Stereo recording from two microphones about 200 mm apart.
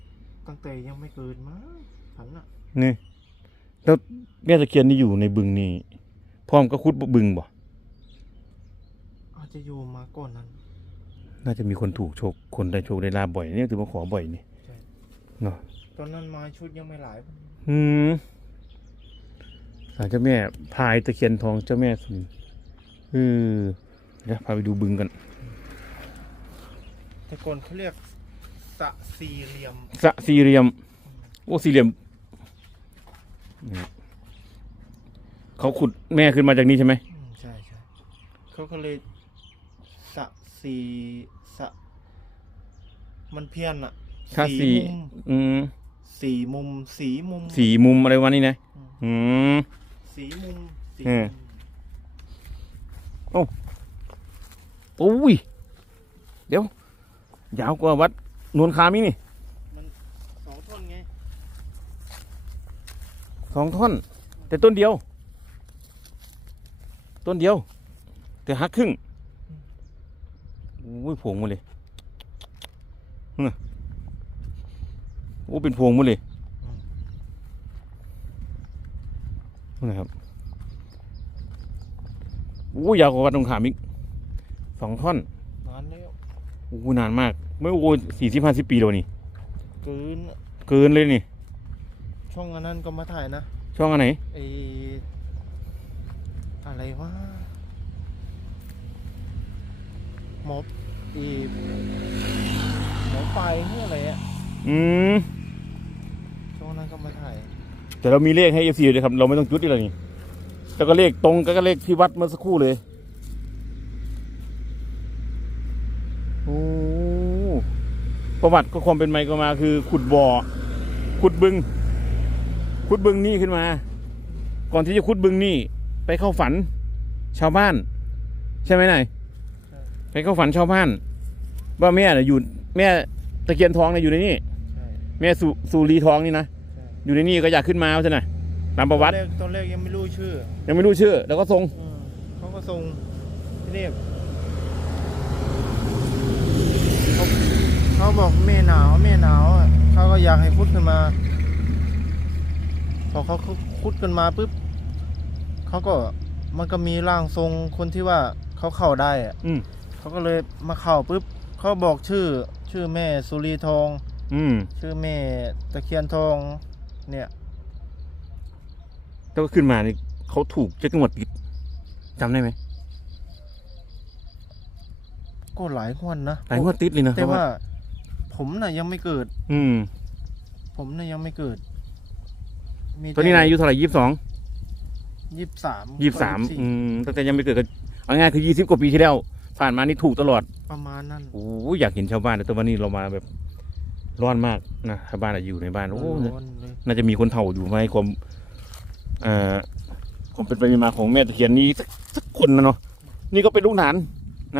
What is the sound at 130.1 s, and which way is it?
A man's voice, 5° left (ahead or behind).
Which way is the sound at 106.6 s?
20° left (ahead or behind).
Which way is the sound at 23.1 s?
25° left (ahead or behind).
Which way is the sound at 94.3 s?
25° left (ahead or behind).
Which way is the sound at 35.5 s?
Centre (ahead or behind).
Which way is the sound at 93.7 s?
5° left (ahead or behind).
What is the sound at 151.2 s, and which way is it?
Vehicle, 55° right (ahead or behind).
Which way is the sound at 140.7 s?
15° right (ahead or behind).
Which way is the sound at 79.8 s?
5° left (ahead or behind).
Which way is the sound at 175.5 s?
20° left (ahead or behind).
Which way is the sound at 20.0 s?
15° left (ahead or behind).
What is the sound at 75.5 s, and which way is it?
Speech, centre (ahead or behind).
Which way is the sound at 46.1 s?
40° right (ahead or behind).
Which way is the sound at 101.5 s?
55° right (ahead or behind).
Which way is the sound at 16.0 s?
60° left (ahead or behind).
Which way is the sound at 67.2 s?
5° right (ahead or behind).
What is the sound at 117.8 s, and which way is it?
Vehicle, 65° left (ahead or behind).